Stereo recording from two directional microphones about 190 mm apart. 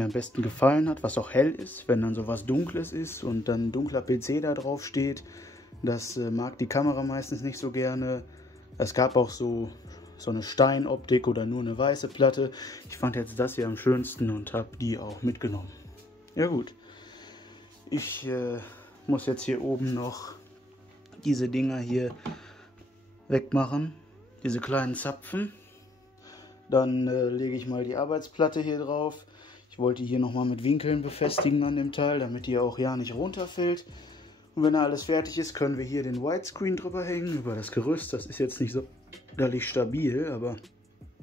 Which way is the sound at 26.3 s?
20° left (ahead or behind).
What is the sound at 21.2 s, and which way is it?
Speech, centre (ahead or behind).